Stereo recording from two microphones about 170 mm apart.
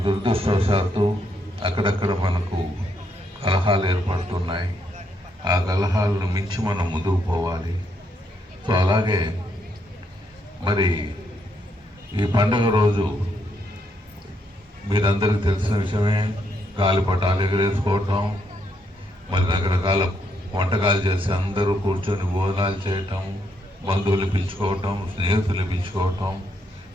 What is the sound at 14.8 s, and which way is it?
A man's voice, 30° right (ahead or behind).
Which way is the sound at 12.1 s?
25° right (ahead or behind).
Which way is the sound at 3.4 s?
30° right (ahead or behind).